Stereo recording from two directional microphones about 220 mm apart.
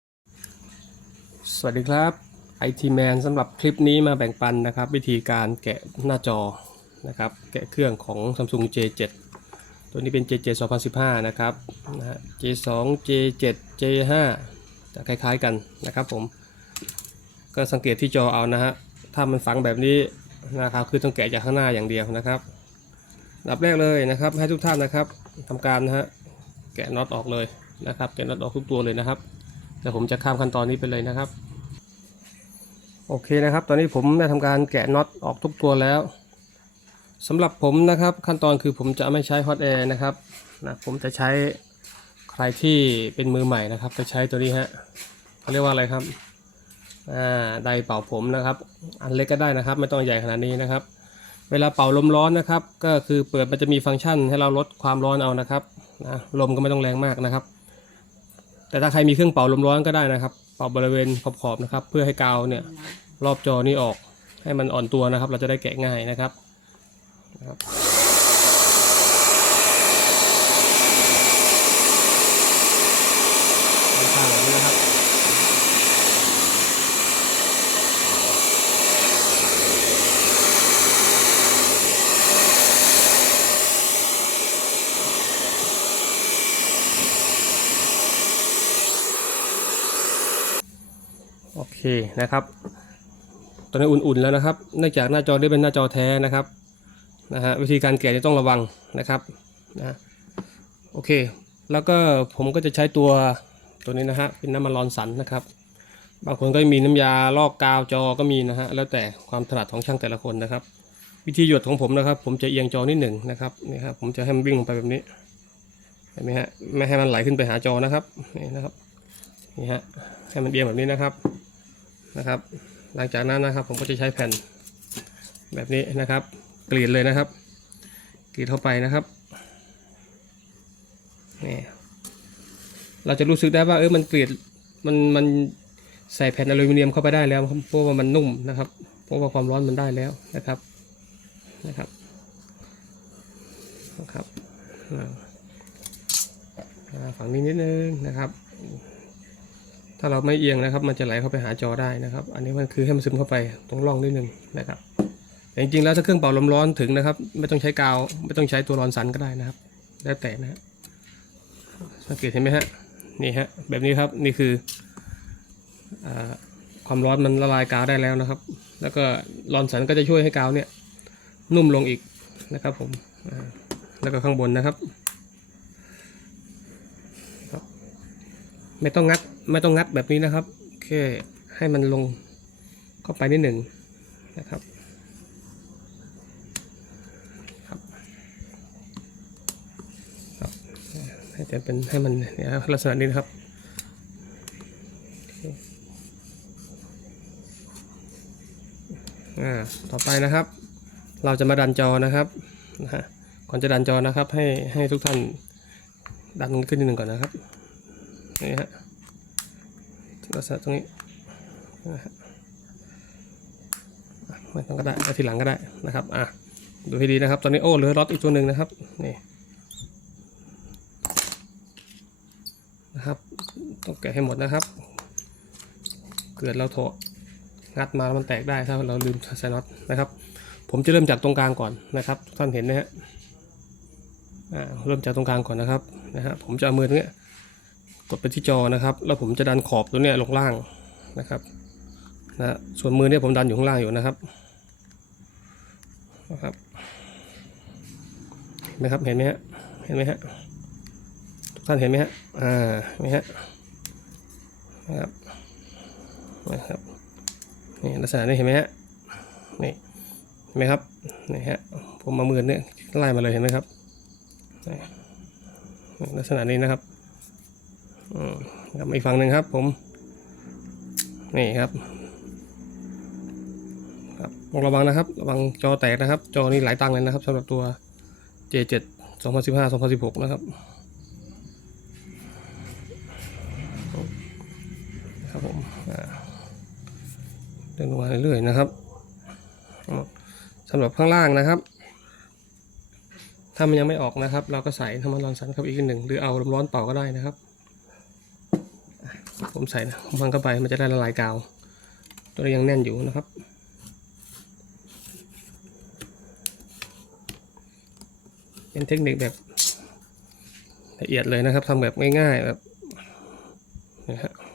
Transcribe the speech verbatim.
สวัสดีครับ ไอ ที Man สำหรับคลิปนี้มาแบ่งปันนะครับวิธีการแกะหน้าจอนะครับแกะเครื่องของ Samsung เจ เจ็ด ตัวนี้เป็น เจ เจ็ด สองพันสิบห้านะครับนะฮะ เจ สอง เจ เจ็ด เจ ห้า จะคล้ายๆกันนะครับผมก็สังเกตที่จอเอานะฮะถ้ามันฝังแบบนี้นะครับคือต้องแกะจากข้างหน้าอย่างเดียวนะครับดับแรกเลยนะครับให้ทุกท่านนะครับทำการนะฮะแกะน็อตออกเลยนะครับแกะน็อตออกทุกตัวเลยนะครับแต่ผมจะข้ามขั้นตอนนี้ไปเลยนะครับโอเคนะครับตอนนี้ผมได้ทำการแกะน็อตออกทุกตัวแล้วสำหรับผมนะครับขั้นตอนคือผมจะไม่ใช้ฮอตแอร์นะครับนะผมจะใช้ใครที่เป็นมือใหม่นะครับจะใช้ตัวนี้ฮะเขาเรียกว่าอะไรครับอ่าไดเป่าผมนะครับอันเล็กก็ได้นะครับไม่ต้องใหญ่ขนาดนี้นะครับเวลาเป่าลมร้อนนะครับก็คือเปิดมันจะมีฟังก์ชันให้เราลดความร้อนเอานะครับนะลมก็ไม่ต้องแรงมากนะครับแต่ถ้าใครมีเครื่องเป่าลมร้อนก็ได้นะครับเป่าบริเวณขอบๆนะครับเพื่อให้กาวเนี่ยรอบจอนี้ออกให้มันอ่อนตัวนะครับเราจะได้แกะง่ายนะครับนะครับข้างแบบนี้นะครับโอเคนะครับตอนนี้อุ่นๆแล้วนะครับเนื่องจากหน้าจอได้เป็นหน้าจอแท้นะครับนะฮะวิธีการแกะต้องระวังนะครับนะโอเคแล้วก็ผมก็จะใช้ตัวตัวนี้นะฮะเป็นน้ำมันลอนสันนะครับบางคนก็มีน้ำยาลอกกาวจอก็มีนะฮะแล้วแต่ความถนัดของช่างแต่ละคนนะครับวิธีหยดของผมนะครับผมจะเอียงจอนิดหนึ่งนะครับนี่ครับผมจะให้มันวิ่งลงไปแบบนี้เห็นไหมฮะไม่ให้มันไหลขึ้นไปหาจอนะครับนี่นะครับนี่ฮะให้มันเอียงแบบนี้นะครับนะครับหลังจากนั้นนะครับผมก็จะใช้แผ่นแบบนี้นะครับกรีดเลยนะครับกรีดเข้าไปนะครับนี่เราจะรู้สึกได้ว่าเออมันกรีดมันมันใส่แผ่นอลูมิเนียมเข้าไปได้แล้วเพราะว่ามันนุ่มนะครับเพราะว่าความร้อนมันได้แล้วนะครับนะครับนะครับฝั่งนี้นิดนึงนะครับถ้าเราไม่เอียงนะครับมันจะไหลเข้าไปหาจอได้นะครับอันนี้มันคือให้มันซึมเข้าไปตรงร่องนิดนึงนะครับแต่จริงๆแล้วถ้าเครื่องเป่าลมร้อนถึงนะครับไม่ต้องใช้กาวไม่ต้องใช้ตัวร้อนสันก็ได้นะครับแล้วแต่นะฮะสังเกตเห็นไหมฮะนี่ฮะแบบนี้ครับนี่คือความร้อนมันละลายกาวได้แล้วนะครับแล้วก็ร้อนสันก็จะช่วยให้กาวเนี่ยนุ่มลงอีกนะครับผมแล้วก็ข้างบนนะครับ ไม่ต้องงัดไม่ต้องงัดแบบนี้นะครับแค่ให้มันลงเข้าไปนิดหนึ่งนะครับครับให้จะเป็นให้มันเนี่ยลักษณะนี้นะครับอ่าต่อไปนะครับเราจะมาดันจอนะครับนะฮะก่อนจะดันจอนะครับให้ให้ทุกท่านดันขึ้นนิดหนึ่งก่อนนะครับนี่ฮะลักษณะตรงนี้นะฮะไม่ต้องก็ได้ทีหลังก็ได้นะครับอ่ะดูให้ดีนะครับตอนนี้โอ้เหลือน็อตอีกตัวหนึ่งนะครับนี่นะครับต้องแกะให้หมดนะครับเกิดเราโถงัดมามันแตกได้ถ้าเราลืมใส่น็อตนะครับผมจะเริ่มจากตรงกลางก่อนนะครับท่านเห็นนะฮะอ่าเริ่มจากตรงกลางก่อนนะครับนะฮะผมจะเอามือตรงนี้กดไปที่จอนะครับแล้วผมจะดันขอบตัวนี้ลงล่างนะครับนะส่วนมือเนี่ยผมดันอยู่ข้างล่างอยู่นะครับนะครับเห็นไหมครับเห็นไหมฮะเห็นไหมฮะทุกท่านเห็นไหมฮะอ่าเห็นไหมฮะนะครับนะครับนี่ลักษณะนี้เห็นไหมฮะนี่เห็นไหมครับนี่ฮะผมมามือเนี่ยไล่มาเลยเห็นไหมครับลักษณะนี้นะครับกับอีกฝั่งหนึ่งครับผมนี่ครับครับระวังนะครับระวังจอแตกนะครับจอนี้หลายตังค์เลยนะครับสำหรับตัว เจ เจ็ด สองพันสิบห้า สองพันสิบหกนะครับครับผมเดินลงมาเรื่อยๆนะครับสำหรับข้างล่างนะครับถ้ามันยังไม่ออกนะครับเราก็ใส่น้ำมันร้อนสันเข้าไปอีกหนึ่งหรือเอาลมร้อนเป่าก็ได้นะครับผมใส่นะมันเข้าไปมันจะได้ละลายกาวตัวยังแน่นอยู่นะครับเป็นเทคนิคแบบละเอียดเลยนะครับทำแบบง่ายๆแบบนี่ฮะ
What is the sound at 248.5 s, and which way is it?
Speech, 35° left (ahead or behind).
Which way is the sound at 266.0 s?
35° left (ahead or behind).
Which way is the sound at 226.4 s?
45° left (ahead or behind).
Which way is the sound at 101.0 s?
40° left (ahead or behind).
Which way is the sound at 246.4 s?
35° left (ahead or behind).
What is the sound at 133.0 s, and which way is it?
A man's voice, 50° left (ahead or behind).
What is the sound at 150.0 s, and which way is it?
A man's voice, 50° left (ahead or behind).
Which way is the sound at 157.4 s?
50° left (ahead or behind).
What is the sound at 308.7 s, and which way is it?
Speech, 50° left (ahead or behind).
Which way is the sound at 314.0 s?
45° left (ahead or behind).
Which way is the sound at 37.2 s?
25° left (ahead or behind).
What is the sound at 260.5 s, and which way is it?
Speech, 35° left (ahead or behind).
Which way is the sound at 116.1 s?
40° left (ahead or behind).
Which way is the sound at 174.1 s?
50° left (ahead or behind).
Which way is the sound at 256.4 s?
40° left (ahead or behind).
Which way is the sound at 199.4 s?
50° left (ahead or behind).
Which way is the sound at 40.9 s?
10° right (ahead or behind).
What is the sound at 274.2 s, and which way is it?
Speech, 35° left (ahead or behind).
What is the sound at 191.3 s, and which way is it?
Speech, 50° left (ahead or behind).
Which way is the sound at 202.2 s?
40° left (ahead or behind).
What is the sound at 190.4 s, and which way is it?
Dog, 50° left (ahead or behind).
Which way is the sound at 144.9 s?
50° left (ahead or behind).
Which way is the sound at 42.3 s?
20° left (ahead or behind).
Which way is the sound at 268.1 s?
35° left (ahead or behind).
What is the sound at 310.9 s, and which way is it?
Speech, 40° left (ahead or behind).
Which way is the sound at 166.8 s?
50° left (ahead or behind).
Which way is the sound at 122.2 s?
40° left (ahead or behind).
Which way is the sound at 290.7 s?
45° left (ahead or behind).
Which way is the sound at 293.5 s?
50° left (ahead or behind).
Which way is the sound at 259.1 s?
40° left (ahead or behind).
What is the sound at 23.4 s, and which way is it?
Speech, 35° left (ahead or behind).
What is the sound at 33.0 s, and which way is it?
Speech, 10° left (ahead or behind).